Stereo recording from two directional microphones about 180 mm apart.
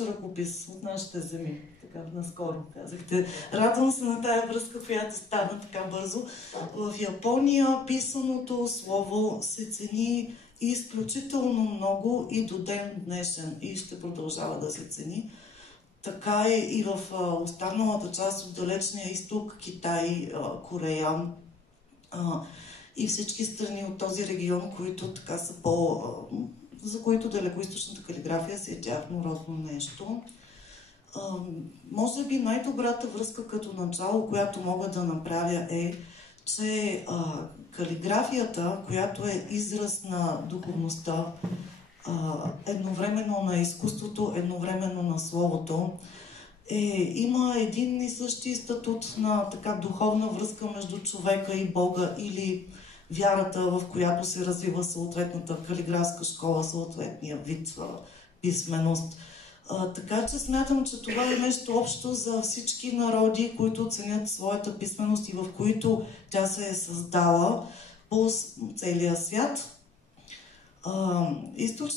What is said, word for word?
ръкопис от нашите земи, така наскоро казахте. Радвам се на тая връзка, която стана така бързо. В Япония писаното слово се цени изключително много и до ден днешен и ще продължава да се цени. Така е и в останалата част от далечния изток, Китай, Корея и всички страни от този регион, които така са по... за които далекоизточната калиграфия си е тяхно родно нещо. Може би най-добрата връзка като начало, която мога да направя е, че калиграфията, която е израз на духовността, едновременно на изкуството, едновременно на словото, е, има един и същи статут на така духовна връзка между човека и Бога или вярата, в която се развива съответната калиграфска школа, съответния вид писменост. А, така че смятам, че това е нещо общо за всички народи, които ценят своята писменост и в които тя се е създала по целия свят. А, източно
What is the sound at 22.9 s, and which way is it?
Speech, 40° left (ahead or behind).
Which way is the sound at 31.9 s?
35° left (ahead or behind).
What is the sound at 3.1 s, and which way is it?
Speech, 35° left (ahead or behind).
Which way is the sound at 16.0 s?
35° left (ahead or behind).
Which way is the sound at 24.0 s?
35° left (ahead or behind).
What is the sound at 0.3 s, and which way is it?
Speech, 35° left (ahead or behind).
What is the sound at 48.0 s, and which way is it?
Speech, 35° left (ahead or behind).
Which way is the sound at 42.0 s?
40° left (ahead or behind).